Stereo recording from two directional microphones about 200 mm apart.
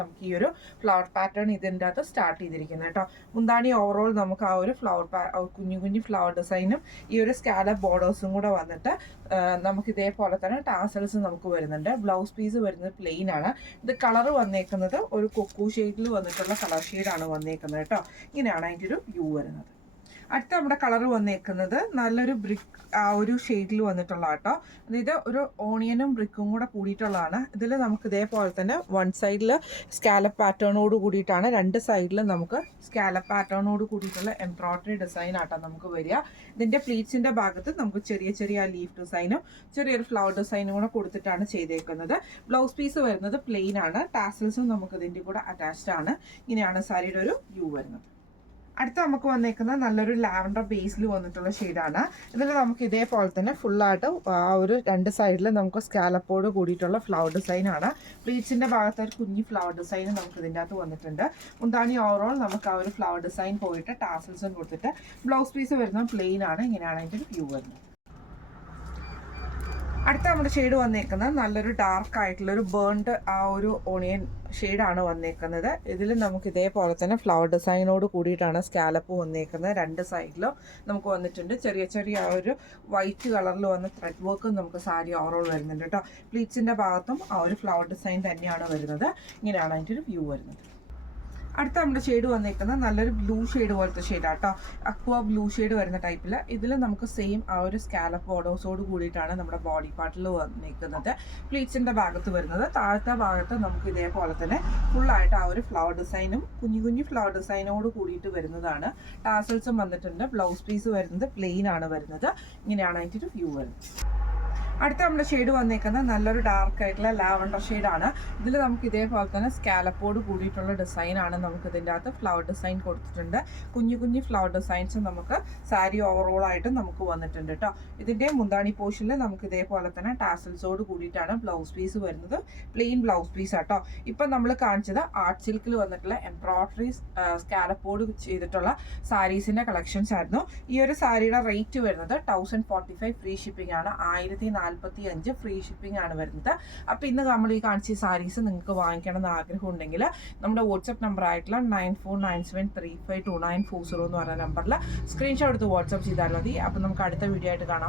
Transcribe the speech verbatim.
നമുക്ക് ഈ ഒരു ഫ്ലവർ പാറ്റേൺ ഇതിൻ്റെ അകത്ത് സ്റ്റാർട്ട് ചെയ്തിരിക്കുന്നത് കേട്ടോ. മുന്താണി ഓവറോൾ നമുക്ക് ആ ഒരു ഫ്ലവർ കുഞ്ഞു കുഞ്ഞു ഫ്ലവർ ഡിസൈനും ഈ ഒരു സ്കാലപ്പ് ബോർഡേഴ്സും കൂടെ വന്നിട്ട് നമുക്ക് ഇതേപോലെ തന്നെ ടാസൽസ് നമുക്ക് വരുന്നുണ്ട്. ബ്ലൗസ് പീസ് വരുന്നത് പ്ലെയിൻ ആണ്. ഇത് കളർ വന്നേക്കുന്നത് ഒരു കൊക്കു ഷെയ്ഡിൽ വന്നിട്ടുള്ള കളർ ഷെയ്ഡാണ് വന്നേക്കുന്നത് കേട്ടോ. ഇങ്ങനെയാണ് അതിൻ്റെ ഒരു വ്യൂ വരുന്നത്. അടുത്ത നമ്മുടെ കളർ വന്നേക്കുന്നത് നല്ലൊരു ബ്രിക്ക് ആ ഒരു ഷെയ്ഡിൽ വന്നിട്ടുള്ള കേട്ടോ. ഇത് ഒരു ഓണിയനും ബ്രിക്കും കൂടെ കൂടിയിട്ടുള്ളതാണ്. ഇതിൽ നമുക്ക് ഇതേപോലെ തന്നെ വൺ സൈഡിൽ സ്കാലപ്പ് പാറ്റേണോട് കൂടിയിട്ടാണ്, രണ്ട് സൈഡിലും നമുക്ക് സ്കാലപ്പ് പാറ്റേണോട് കൂടിയിട്ടുള്ള എംബ്രോയ്ഡറി ഡിസൈൻ ആട്ടോ നമുക്ക് വരിക. ഇതിൻ്റെ പ്ലീറ്റ്സിൻ്റെ ഭാഗത്ത് നമുക്ക് ചെറിയ ചെറിയ ലീഫ് ഡിസൈനും ചെറിയൊരു ഫ്ലവർ ഡിസൈനും കൂടെ കൊടുത്തിട്ടാണ് ചെയ്തേക്കുന്നത്. ബ്ലൗസ് പീസ് വരുന്നത് പ്ലെയിൻ ആണ്. ടാസൽസും നമുക്ക് ഇതിൻ്റെ കൂടെ അറ്റാച്ച്ഡ് ആണ്. ഇങ്ങനെയാണ് സാരിയുടെ ഒരു വ്യൂ വരുന്നത്. അടുത്ത നമുക്ക് വന്നേക്കുന്നത് നല്ലൊരു ലാവൻഡർ ബേസിൽ വന്നിട്ടുള്ള ഷെയ്ഡാണ്. ഇതിൽ നമുക്ക് ഇതേപോലെ തന്നെ ഫുള്ളായിട്ട് ആ ഒരു രണ്ട് സൈഡിൽ നമുക്ക് സ്കാലപ്പോട് കൂടിയിട്ടുള്ള ഫ്ലവർ ഡിസൈനാണ്. പ്ലീറ്റ്സിൻ്റെ ഭാഗത്ത് ഒരു കുഞ്ഞി ഫ്ലവർ ഡിസൈൻ നമുക്ക് ഇതിൻ്റെ അകത്ത് വന്നിട്ടുണ്ട്. മുന്താണി ഓവറോൾ നമുക്ക് ആ ഒരു ഫ്ലവർ ഡിസൈൻ പോയിട്ട് ടാസൽസും കൊടുത്തിട്ട് ബ്ലൗസ് പീസ് വരുന്നത് പ്ലെയിൻ ആണ്. ഇങ്ങനെയാണ് അതിൻ്റെ ഒരു വ്യൂ വരുന്നത്. അടുത്ത നമ്മുടെ ഷെയ്ഡ് വന്നേക്കുന്നത് നല്ലൊരു ഡാർക്ക് ആയിട്ടുള്ളൊരു ബേൺഡ് ആ ഒരു ഓണിയൻ ഷെയ്ഡാണ് വന്നേക്കുന്നത്. ഇതിൽ നമുക്ക് ഇതേപോലെ തന്നെ ഫ്ലവർ ഡിസൈനോട് കൂടിയിട്ടാണ് സ്കാലപ്പ് വന്നേക്കുന്നത്. രണ്ട് സൈഡിലും നമുക്ക് വന്നിട്ടുണ്ട്. ചെറിയ ചെറിയ ആ ഒരു വൈറ്റ് കളറിൽ വന്ന ത്രെഡ് വർക്കും നമുക്ക് സാരി ഓവറോൾ വരുന്നുണ്ട് കേട്ടോ. പ്ലീറ്റ്സിൻ്റെ ഭാഗത്തും ആ ഒരു ഫ്ലവർ ഡിസൈൻ തന്നെയാണ് വരുന്നത്. ഇങ്ങനെയാണ് അതിൻ്റെ ഒരു വ്യൂ വരുന്നത്. അടുത്ത നമ്മുടെ ഷെയ്ഡ് വന്നേക്കുന്നത് നല്ലൊരു ബ്ലൂ ഷെയ്ഡ് പോലത്തെ ഷെയ്ഡാണ് കേട്ടോ. അക്വ ബ്ലൂ ഷെയ്ഡ് വരുന്ന ടൈപ്പിൽ ഇതിൽ നമുക്ക് സെയിം ആ ഒരു സ്കാലപ്പ് ബോർഡേഴ്സോട് കൂടിയിട്ടാണ് നമ്മുടെ ബോഡി പാർട്ടിൽ വന്നേക്കുന്നത്. പ്ലീറ്റ്സിൻ്റെ ഭാഗത്ത് വരുന്നത് താഴത്തെ ഭാഗത്ത് നമുക്ക് ഇതേപോലെ തന്നെ ഫുള്ളായിട്ട് ആ ഒരു ഫ്ലവർ ഡിസൈനും കുഞ്ഞു കുഞ്ഞു ഫ്ലവർ ഡിസൈനോട് കൂടിയിട്ട് വരുന്നതാണ്. ടാസൽസും വന്നിട്ടുണ്ട്. ബ്ലൗസ് പീസ് വരുന്നത് പ്ലെയിൻ ആണ് വരുന്നത്. ഇങ്ങനെയാണ് അതിൻ്റെ ഒരു വ്യൂ വരുന്നത്. അടുത്ത നമ്മുടെ ഷെയ്ഡ് വന്നേക്കുന്നത് നല്ലൊരു ഡാർക്ക് ആയിട്ടുള്ള ലാവൻഡർ ഷെയ്ഡാണ്. ഇതിൽ നമുക്ക് ഇതേപോലെ തന്നെ സ്കാലപ്പോട് കൂടിയിട്ടുള്ള ഡിസൈനാണ്. നമുക്ക് ഇതിൻ്റെ അകത്ത് ഫ്ലവർ ഡിസൈൻ കൊടുത്തിട്ടുണ്ട്. കുഞ്ഞു കുഞ്ഞു ഫ്ലവർ ഡിസൈൻസ് നമുക്ക് സാരി ഓവറോൾ ആയിട്ട് നമുക്ക് വന്നിട്ടുണ്ട് കേട്ടോ. ഇതിൻ്റെ മുന്താണി പോർഷനിൽ നമുക്ക് ഇതേപോലെ തന്നെ ടാസൽസോട് കൂടിയിട്ടാണ് ബ്ലൗസ് പീസ് വരുന്നത്. പ്ലെയിൻ ബ്ലൗസ് പീസ് ആട്ടോ. ഇപ്പം നമ്മൾ കാണിച്ചത് ആർട്ട് സിൽക്കിൽ വന്നിട്ടുള്ള എംബ്രോയ്ഡറി സ്കാലപ്പോട് ചെയ്തിട്ടുള്ള സാരീസിൻ്റെ കളക്ഷൻസ് ആയിരുന്നു. ഈ ഒരു സാരിയുടെ റേറ്റ് വരുന്നത് thousand forty five free shipping ആണ്. ആയിരത്തി നാൽപ്പത്തി അഞ്ച് ഫ്രീ ഷിപ്പിംഗ് ആണ് വരുന്നത്. അപ്പോൾ ഇന്ന് നമ്മൾ ഈ കാണിച്ച സാരീസ് നിങ്ങൾക്ക് വാങ്ങിക്കണം എന്ന് ആഗ്രഹം ഉണ്ടെങ്കിൽ നമ്മുടെ വാട്സ്ആപ്പ് നമ്പർ ആയിട്ടുള്ള nine four nine seven three five to nine four zero എന്ന് പറയുന്ന നമ്പറിൽ സ്ക്രീൻഷോട്ട് എടുത്ത് വാട്സ്ആപ്പ് ചെയ്താൽ മതി. അപ്പോൾ നമുക്ക് അടുത്ത വീഡിയോ ആയിട്ട് കാണാം.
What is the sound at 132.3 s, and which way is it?
Speech, 20° left (ahead or behind).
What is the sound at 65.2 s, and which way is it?
Speech, 15° left (ahead or behind).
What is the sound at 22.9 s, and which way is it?
Speech, 15° left (ahead or behind).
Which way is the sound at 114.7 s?
15° left (ahead or behind).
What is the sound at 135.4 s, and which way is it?
A woman's voice, 25° left (ahead or behind).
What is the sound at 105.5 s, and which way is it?
A woman's voice, 15° left (ahead or behind).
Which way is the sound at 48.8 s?
15° left (ahead or behind).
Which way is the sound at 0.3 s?
20° left (ahead or behind).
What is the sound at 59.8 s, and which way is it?
A woman's voice, 20° left (ahead or behind).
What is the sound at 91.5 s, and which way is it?
A woman's voice, 15° left (ahead or behind).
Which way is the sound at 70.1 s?
15° left (ahead or behind).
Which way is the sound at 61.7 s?
15° left (ahead or behind).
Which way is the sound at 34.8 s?
20° left (ahead or behind).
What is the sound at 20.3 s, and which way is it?
A woman's voice, 15° left (ahead or behind).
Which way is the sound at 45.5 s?
25° left (ahead or behind).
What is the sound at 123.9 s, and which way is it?
A woman's voice, 20° left (ahead or behind).